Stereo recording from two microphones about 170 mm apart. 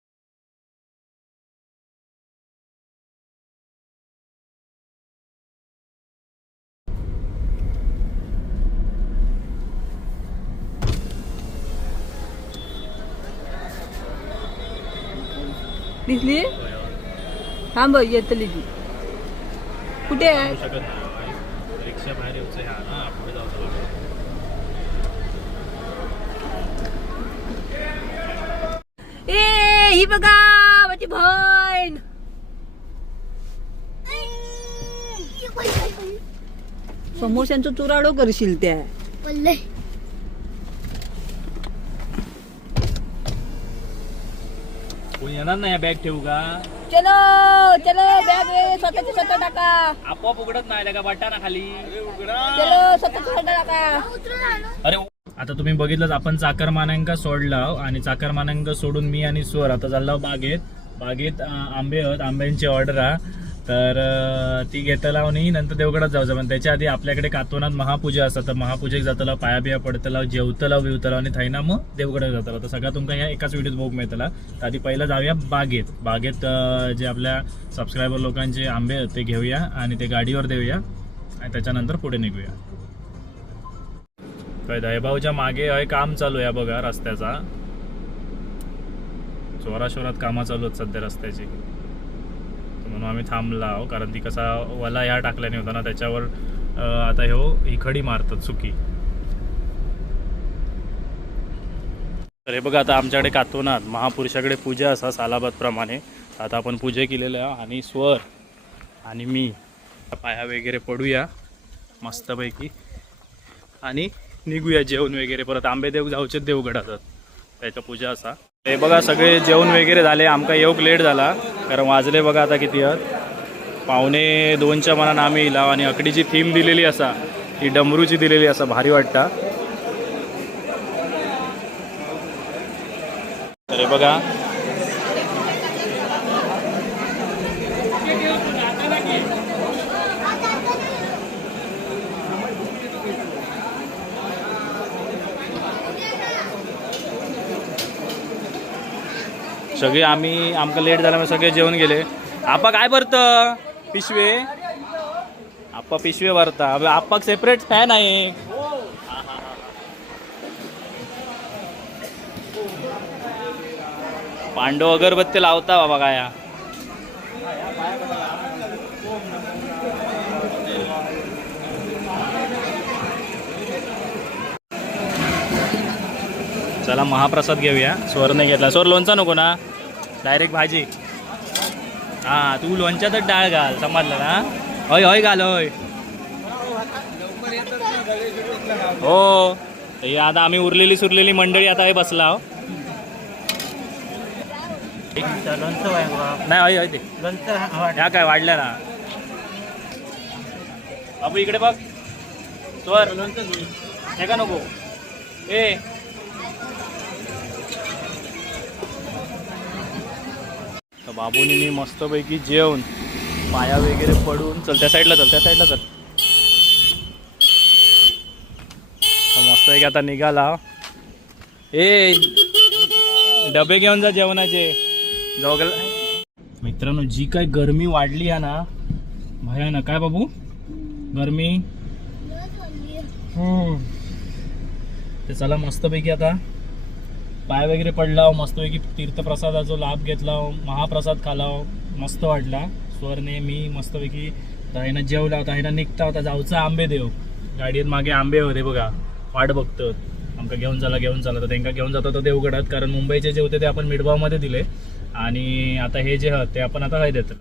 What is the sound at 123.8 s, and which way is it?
Speech, 5° left (ahead or behind).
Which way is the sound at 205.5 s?
5° right (ahead or behind).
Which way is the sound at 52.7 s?
40° left (ahead or behind).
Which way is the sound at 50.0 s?
55° left (ahead or behind).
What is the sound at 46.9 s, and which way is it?
Speech, 35° left (ahead or behind).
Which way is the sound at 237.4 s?
5° right (ahead or behind).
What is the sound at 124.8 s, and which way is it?
Speech, 10° left (ahead or behind).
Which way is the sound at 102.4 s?
Centre (ahead or behind).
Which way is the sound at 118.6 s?
5° left (ahead or behind).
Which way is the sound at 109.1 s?
10° left (ahead or behind).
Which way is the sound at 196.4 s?
20° left (ahead or behind).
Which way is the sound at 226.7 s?
Centre (ahead or behind).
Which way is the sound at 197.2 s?
5° right (ahead or behind).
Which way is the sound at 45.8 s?
45° left (ahead or behind).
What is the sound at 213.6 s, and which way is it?
Speech, 20° left (ahead or behind).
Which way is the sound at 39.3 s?
70° right (ahead or behind).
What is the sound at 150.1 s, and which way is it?
Speech, 15° left (ahead or behind).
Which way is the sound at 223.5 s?
35° left (ahead or behind).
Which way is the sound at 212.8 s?
90° left.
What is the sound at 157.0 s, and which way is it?
Speech, 20° left (ahead or behind).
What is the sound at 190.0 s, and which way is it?
A man's voice, 40° left (ahead or behind).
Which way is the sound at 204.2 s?
5° right (ahead or behind).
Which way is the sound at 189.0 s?
25° left (ahead or behind).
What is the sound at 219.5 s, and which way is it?
Speech, 5° left (ahead or behind).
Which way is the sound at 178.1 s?
25° left (ahead or behind).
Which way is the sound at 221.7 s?
30° left (ahead or behind).